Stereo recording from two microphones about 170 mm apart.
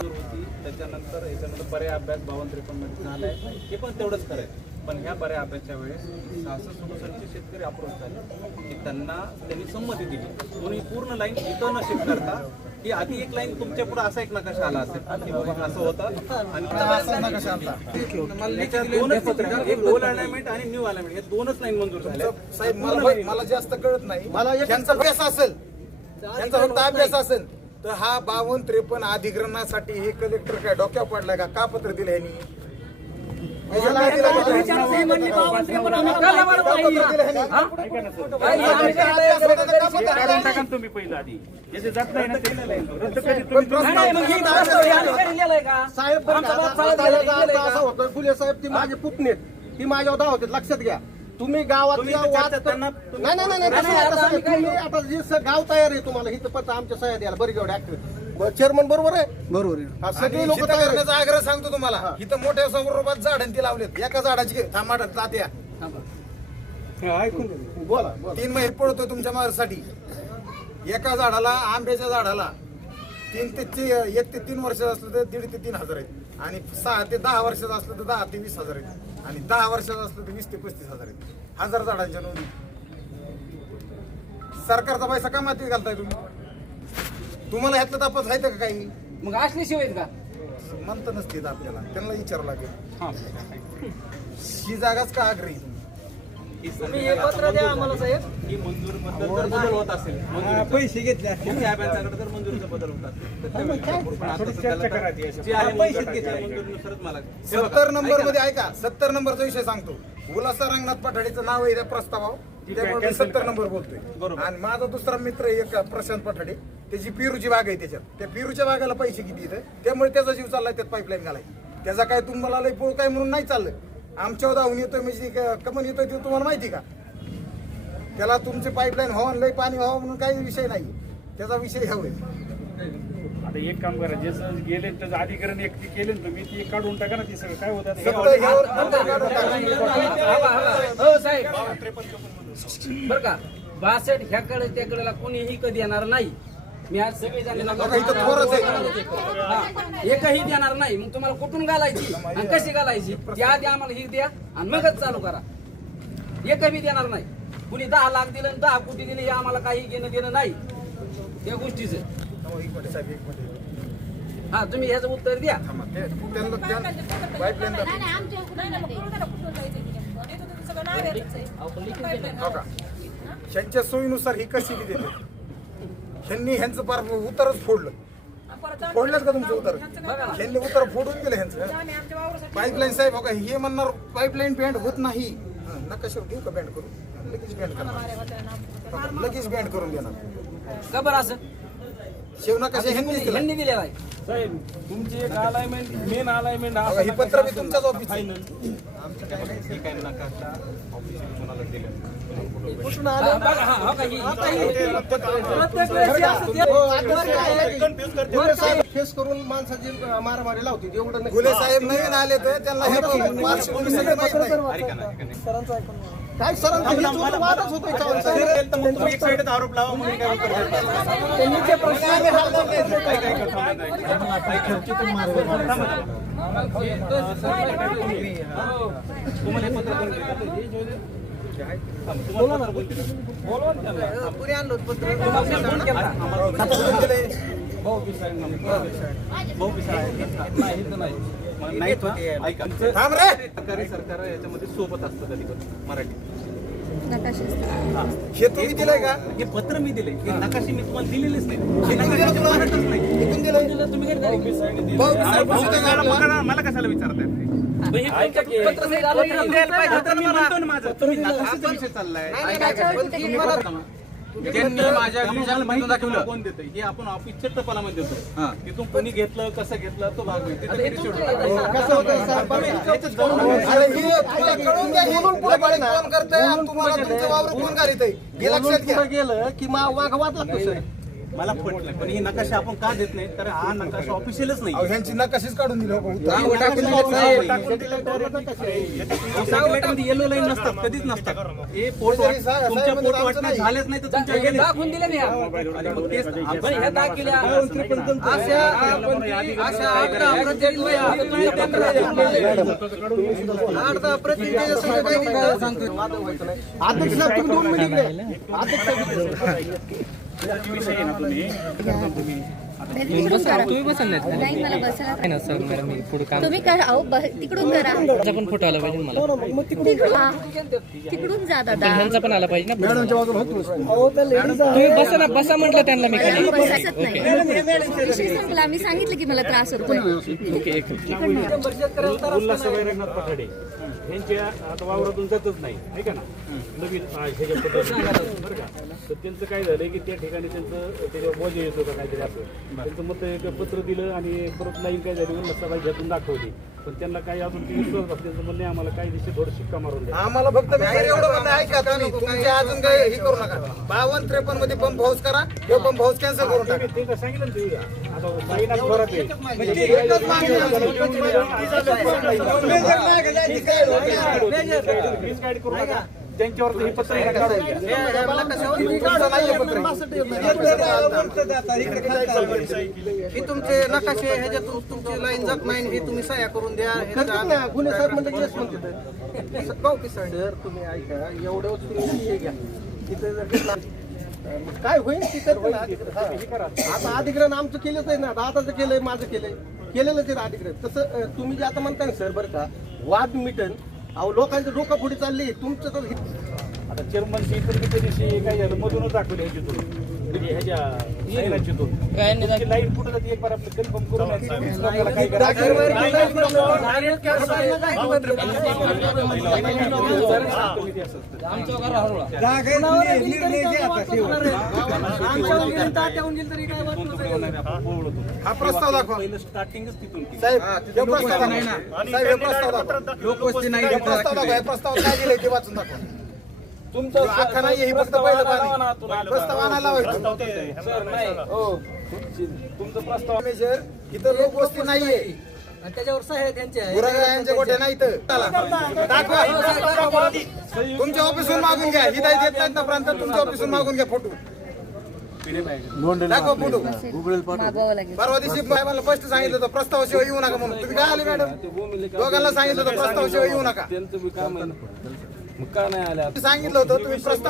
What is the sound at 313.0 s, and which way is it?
Speech, 80° right.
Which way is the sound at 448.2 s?
15° right (ahead or behind).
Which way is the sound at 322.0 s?
55° right (ahead or behind).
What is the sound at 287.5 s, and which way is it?
Speech, 15° right (ahead or behind).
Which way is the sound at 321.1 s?
90° right.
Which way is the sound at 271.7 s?
30° right (ahead or behind).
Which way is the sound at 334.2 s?
20° right (ahead or behind).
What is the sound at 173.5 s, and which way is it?
Speech, 10° right (ahead or behind).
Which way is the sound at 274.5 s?
25° right (ahead or behind).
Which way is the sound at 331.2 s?
15° left (ahead or behind).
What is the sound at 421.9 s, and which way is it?
Speech, 10° right (ahead or behind).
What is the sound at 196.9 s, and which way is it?
Speech, 10° right (ahead or behind).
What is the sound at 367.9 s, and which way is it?
Speech, 5° left (ahead or behind).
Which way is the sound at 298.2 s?
5° right (ahead or behind).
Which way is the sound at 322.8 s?
25° left (ahead or behind).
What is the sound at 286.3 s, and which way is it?
A man's voice, 10° left (ahead or behind).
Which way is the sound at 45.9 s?
20° right (ahead or behind).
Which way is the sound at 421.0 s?
20° right (ahead or behind).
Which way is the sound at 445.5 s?
25° left (ahead or behind).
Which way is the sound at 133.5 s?
20° left (ahead or behind).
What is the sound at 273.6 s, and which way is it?
A man's voice, 30° right (ahead or behind).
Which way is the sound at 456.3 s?
20° right (ahead or behind).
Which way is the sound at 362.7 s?
55° left (ahead or behind).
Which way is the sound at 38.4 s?
25° right (ahead or behind).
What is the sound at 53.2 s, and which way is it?
A man's voice, 20° right (ahead or behind).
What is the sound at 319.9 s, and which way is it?
A woman's voice, 90° right.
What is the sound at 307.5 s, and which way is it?
Speech, 30° right (ahead or behind).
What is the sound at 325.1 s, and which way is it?
Speech, 60° right (ahead or behind).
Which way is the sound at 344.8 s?
20° right (ahead or behind).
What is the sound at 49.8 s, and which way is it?
Speech, 10° right (ahead or behind).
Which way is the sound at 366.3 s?
15° right (ahead or behind).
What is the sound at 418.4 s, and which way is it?
Speech, 20° right (ahead or behind).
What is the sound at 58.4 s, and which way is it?
A man's voice, 20° right (ahead or behind).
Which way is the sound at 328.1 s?
80° right.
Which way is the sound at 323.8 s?
50° left (ahead or behind).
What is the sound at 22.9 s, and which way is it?
Speech, 15° right (ahead or behind).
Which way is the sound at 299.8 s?
Centre (ahead or behind).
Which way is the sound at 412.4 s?
60° left (ahead or behind).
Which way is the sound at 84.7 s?
15° right (ahead or behind).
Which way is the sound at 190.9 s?
15° right (ahead or behind).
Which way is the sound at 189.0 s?
15° right (ahead or behind).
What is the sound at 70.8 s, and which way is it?
Speech, 15° right (ahead or behind).